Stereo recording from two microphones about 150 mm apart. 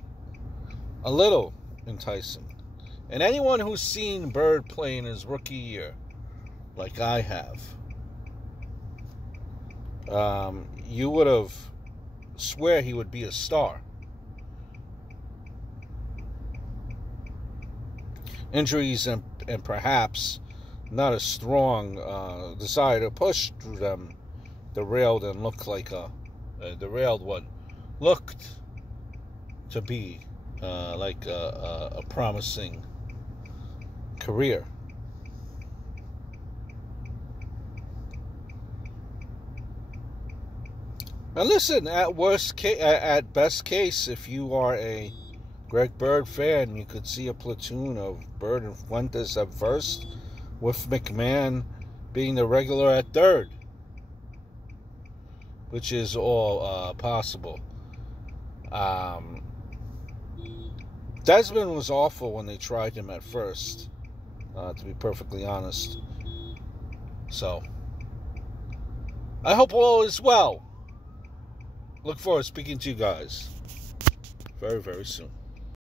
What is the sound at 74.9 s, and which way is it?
Speech, centre (ahead or behind).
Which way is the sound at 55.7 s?
5° left (ahead or behind).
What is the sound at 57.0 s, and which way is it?
Speech, 5° left (ahead or behind).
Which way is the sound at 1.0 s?
Centre (ahead or behind).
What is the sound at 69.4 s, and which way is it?
Speech, 5° left (ahead or behind).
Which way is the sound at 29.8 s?
5° left (ahead or behind).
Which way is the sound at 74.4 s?
Centre (ahead or behind).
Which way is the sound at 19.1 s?
5° left (ahead or behind).